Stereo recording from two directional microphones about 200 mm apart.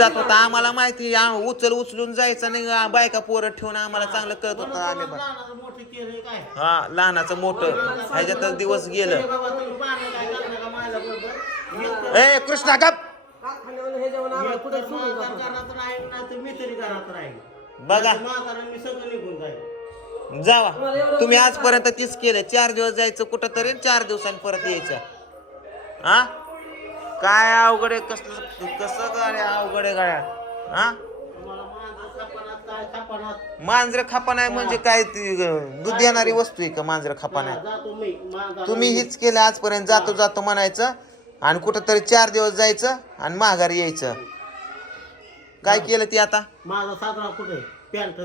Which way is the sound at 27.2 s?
15° left (ahead or behind).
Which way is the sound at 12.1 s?
25° left (ahead or behind).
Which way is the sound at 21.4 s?
35° left (ahead or behind).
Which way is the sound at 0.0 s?
30° left (ahead or behind).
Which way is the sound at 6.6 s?
30° left (ahead or behind).